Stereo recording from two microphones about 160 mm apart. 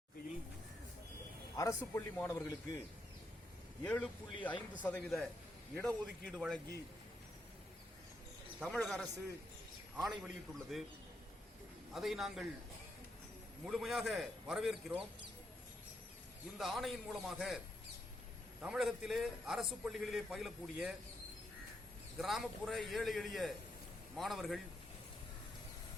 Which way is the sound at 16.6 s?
Centre (ahead or behind).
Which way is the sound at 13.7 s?
Centre (ahead or behind).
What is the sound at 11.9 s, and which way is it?
A man's voice, centre (ahead or behind).